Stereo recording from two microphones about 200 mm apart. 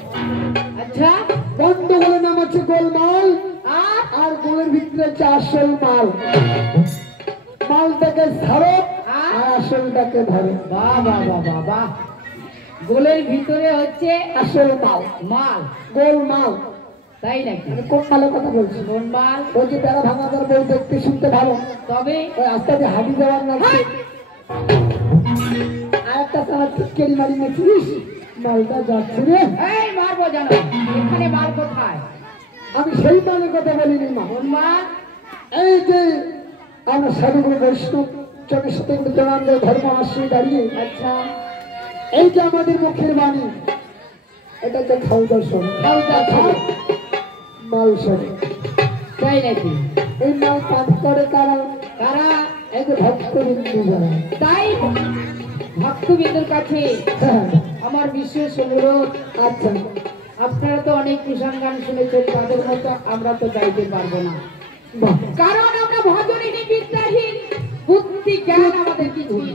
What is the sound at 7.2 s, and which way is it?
Music, 50° left (ahead or behind).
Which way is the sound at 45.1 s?
45° left (ahead or behind).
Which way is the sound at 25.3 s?
45° left (ahead or behind).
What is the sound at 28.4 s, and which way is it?
A woman's voice, 50° left (ahead or behind).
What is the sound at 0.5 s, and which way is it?
Music, 45° left (ahead or behind).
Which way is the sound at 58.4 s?
50° left (ahead or behind).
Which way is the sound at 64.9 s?
45° left (ahead or behind).